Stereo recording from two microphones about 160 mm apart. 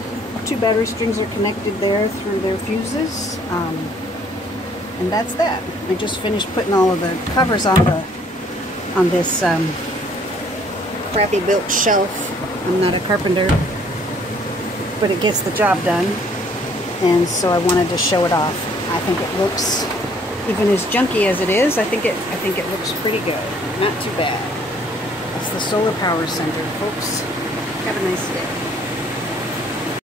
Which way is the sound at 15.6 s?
5° right (ahead or behind).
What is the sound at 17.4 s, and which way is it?
Speech, 20° left (ahead or behind).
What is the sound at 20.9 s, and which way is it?
Speech, 10° left (ahead or behind).